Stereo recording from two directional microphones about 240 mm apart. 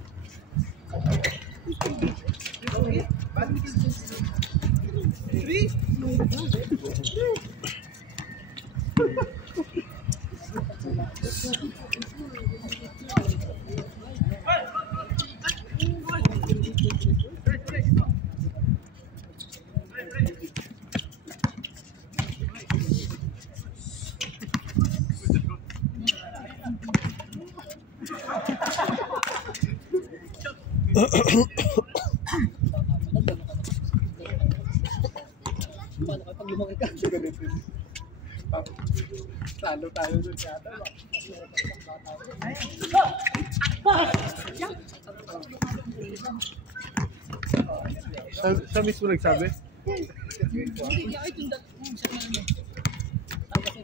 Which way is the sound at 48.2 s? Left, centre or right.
Right.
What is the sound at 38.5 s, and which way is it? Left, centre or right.
Speech, centre.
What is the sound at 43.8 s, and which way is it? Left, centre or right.
Speech, right.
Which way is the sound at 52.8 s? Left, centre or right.
Right.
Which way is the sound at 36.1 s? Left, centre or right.
Left.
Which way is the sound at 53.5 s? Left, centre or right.
Centre.